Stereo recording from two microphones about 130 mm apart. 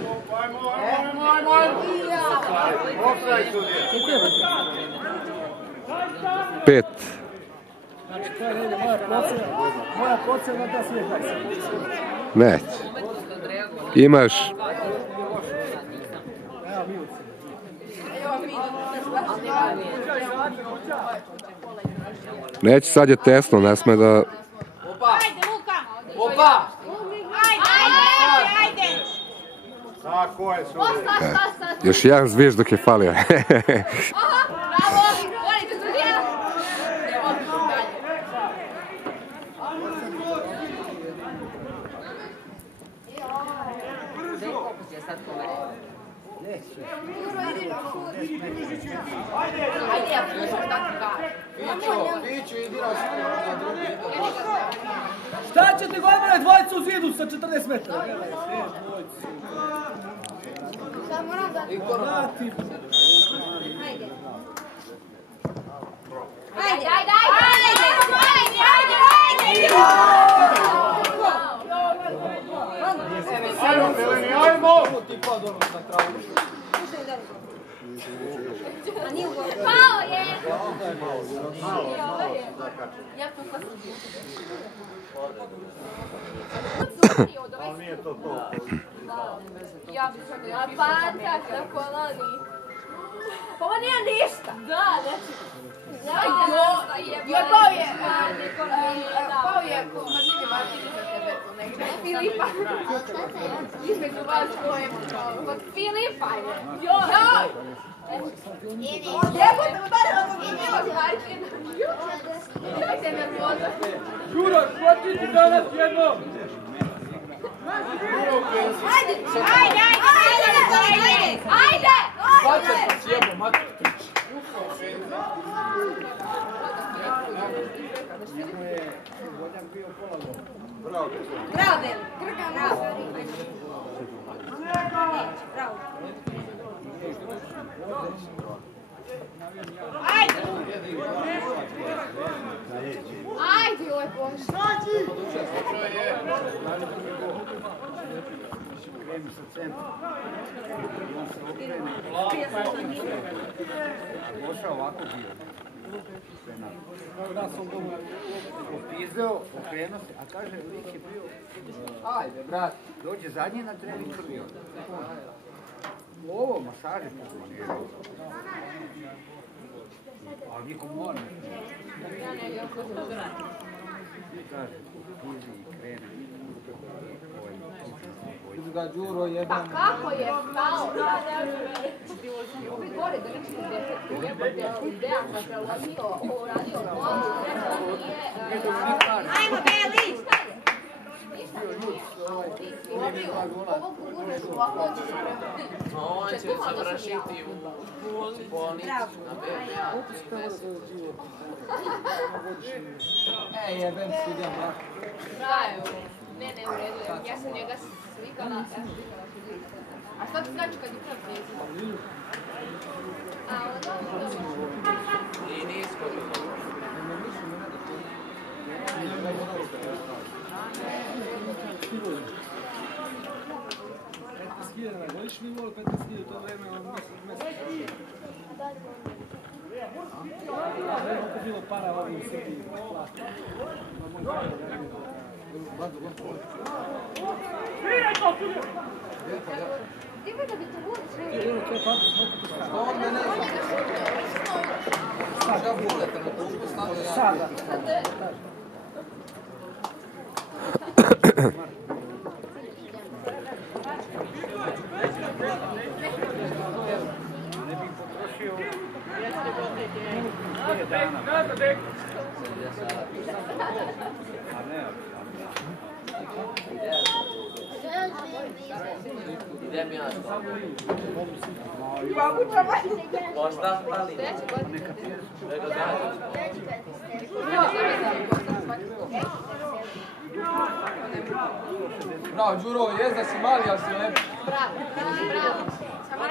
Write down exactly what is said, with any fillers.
Mooi, mooi, mooi, mooi. Offside, pet. Meć. Imaš. Neće, sad je tesno, ne sme da... Ajde, Luka! Opa! Ajde, ajde! Tako je, sudi. Još jedan zviž dok je falio. Bravo! Volite sudija! Ajde, ja slušam da ti kaže. Piću, idi na drugi. Šta ćete golmane dvojicu u zidu sa četrnaest metara? Ajde. Ajde, ajde, ajde, ajde, ajde, ajde. Ajmo! Pao je! Ja to pa sam ali nije to to. Ja bih sada... A patak na koloni. Pa ovo nije ništa. Da, neći. Ja pao je... Pao je Martini Martini za tebe tu negdje. Filipa. Između vas koje... Filipa je. Joj! Lijepo te udarilo kako je bilo Martin. Joj se nervoza. Žuro, švati ti danas jedno. Ajde, ajde, ajde, ajde, ajde. Bačaj pa sjebo, mater. Bravo, bravo, Grga, bravo. Bravo. Ajde! Ajde, oj Bože! Boša ovako bio. Da sam dobro opizdeo, okrenuo se, a kaže, lik je bio... Ajde, brat, dođe zadnje na trening krvio. Ovo, masaže pozvanio. Ali nikom mora. Kaže, upizi i krene. Izga Đuro jedan... Pa kako je stao? I ovi gore da liči na deset. Dejan ga prelazio, ovo radio gol. Ajmo, Belić! Ovo poguraš ovako hoćeš prema. On će završiti u bolnicu na B B A. Ej, jebem si idem baš. Bravo. Ne, ne, u redu. Ja sam njega slikala, ja sam slikala sudiju. A šta ti znači kad je prvo prezio? A, ono dobro. I nisko to. petnaest hiljada na godišnji nivou, petnaest hiljada to vreme na mjesec. Vreme je bilo para ovdje u Srbiji. Dime da bi te vuče. Što on me ne zna? Šta volete na to postavlja? Sada. Ne bih potrošio dvije dana. A ne, idem ja što. Možda pali. Neka pjesu. Nego dađe. Bravo, Đuro, jest da si mali, ali si lep. Bravo, bravo.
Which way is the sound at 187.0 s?
10° right (ahead or behind).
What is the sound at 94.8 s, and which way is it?
Speech, 35° left (ahead or behind).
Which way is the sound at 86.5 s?
5° left (ahead or behind).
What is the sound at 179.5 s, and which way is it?
A woman's voice, 25° left (ahead or behind).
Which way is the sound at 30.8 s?
25° left (ahead or behind).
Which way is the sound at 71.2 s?
30° left (ahead or behind).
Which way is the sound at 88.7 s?
Centre (ahead or behind).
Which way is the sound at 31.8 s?
10° left (ahead or behind).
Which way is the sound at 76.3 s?
5° left (ahead or behind).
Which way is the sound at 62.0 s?
10° left (ahead or behind).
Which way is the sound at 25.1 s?
10° right (ahead or behind).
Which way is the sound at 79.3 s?
30° left (ahead or behind).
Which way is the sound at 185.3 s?
10° left (ahead or behind).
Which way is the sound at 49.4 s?
20° left (ahead or behind).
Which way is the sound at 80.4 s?
Centre (ahead or behind).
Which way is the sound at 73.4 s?
15° left (ahead or behind).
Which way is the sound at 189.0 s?
Centre (ahead or behind).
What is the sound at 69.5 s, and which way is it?
Hands, 25° left (ahead or behind).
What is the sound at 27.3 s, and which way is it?
Children playing, 10° right (ahead or behind).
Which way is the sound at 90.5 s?
15° left (ahead or behind).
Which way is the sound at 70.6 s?
20° left (ahead or behind).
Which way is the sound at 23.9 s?
10° right (ahead or behind).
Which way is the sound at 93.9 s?
20° left (ahead or behind).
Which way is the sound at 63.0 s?
25° right (ahead or behind).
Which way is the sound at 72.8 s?
30° left (ahead or behind).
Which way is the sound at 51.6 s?
35° left (ahead or behind).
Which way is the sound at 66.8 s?
25° left (ahead or behind).